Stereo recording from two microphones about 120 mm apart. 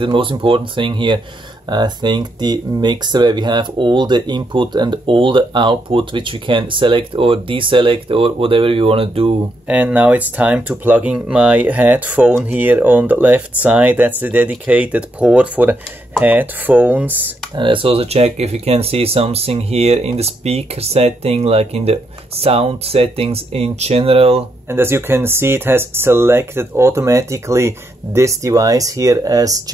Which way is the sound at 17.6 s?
45° right (ahead or behind).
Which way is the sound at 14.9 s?
10° right (ahead or behind).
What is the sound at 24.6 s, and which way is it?
Speech, 20° right (ahead or behind).